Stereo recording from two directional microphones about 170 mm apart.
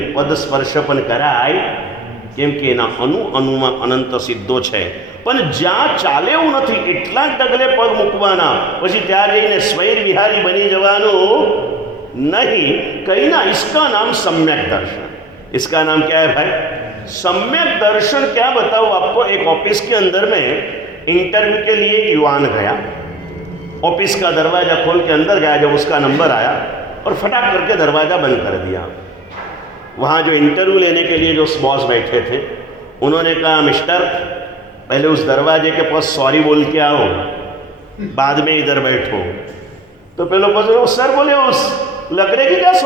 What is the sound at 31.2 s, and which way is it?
A man's voice, 20° left (ahead or behind).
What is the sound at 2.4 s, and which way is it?
A man's voice, 15° left (ahead or behind).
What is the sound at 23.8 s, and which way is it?
A man's voice, 20° left (ahead or behind).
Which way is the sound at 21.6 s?
20° left (ahead or behind).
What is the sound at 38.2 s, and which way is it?
A man's voice, 20° left (ahead or behind).